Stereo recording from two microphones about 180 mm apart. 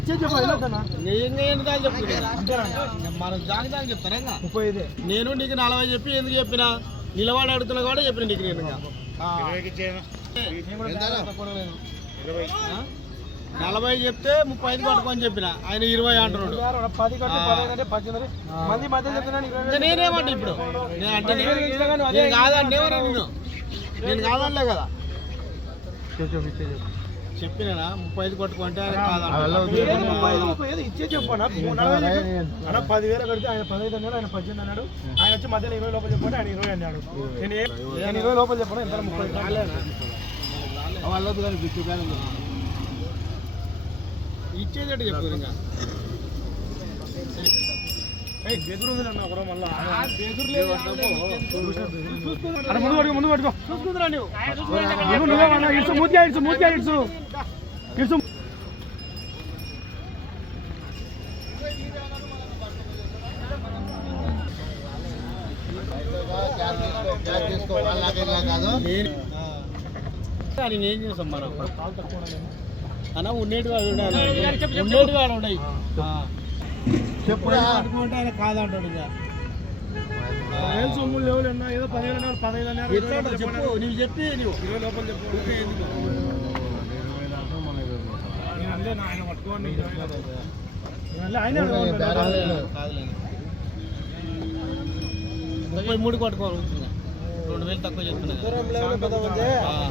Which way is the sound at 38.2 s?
20° right (ahead or behind).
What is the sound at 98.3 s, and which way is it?
Speech, 50° right (ahead or behind).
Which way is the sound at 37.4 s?
70° right (ahead or behind).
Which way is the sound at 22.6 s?
55° right (ahead or behind).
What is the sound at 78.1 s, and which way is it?
Speech, 45° right (ahead or behind).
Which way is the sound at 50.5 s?
55° right (ahead or behind).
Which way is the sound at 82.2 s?
65° right (ahead or behind).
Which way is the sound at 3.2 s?
20° right (ahead or behind).